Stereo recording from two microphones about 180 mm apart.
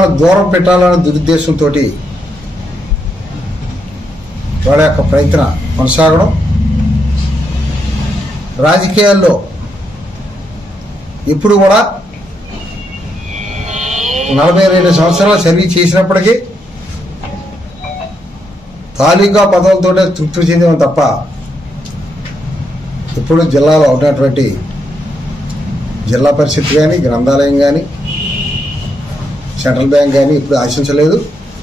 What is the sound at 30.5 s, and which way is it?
A man's voice, centre (ahead or behind).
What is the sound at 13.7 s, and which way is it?
Vehicle, 40° right (ahead or behind).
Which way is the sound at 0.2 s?
5° right (ahead or behind).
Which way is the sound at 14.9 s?
5° right (ahead or behind).